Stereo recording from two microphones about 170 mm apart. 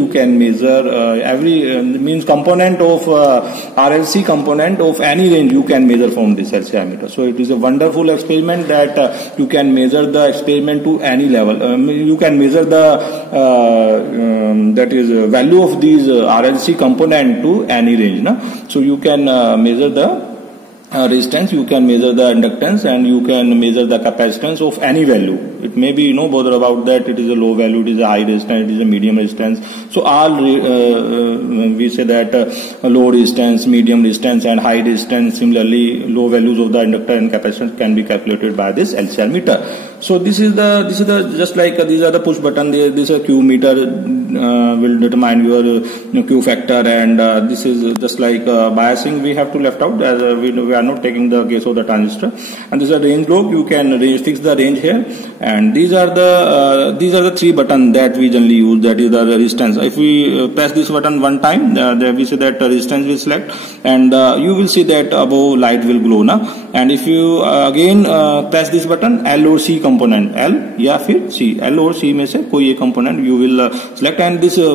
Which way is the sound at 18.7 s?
45° right (ahead or behind).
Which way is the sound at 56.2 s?
45° right (ahead or behind).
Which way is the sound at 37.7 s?
50° right (ahead or behind).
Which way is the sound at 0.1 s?
55° right (ahead or behind).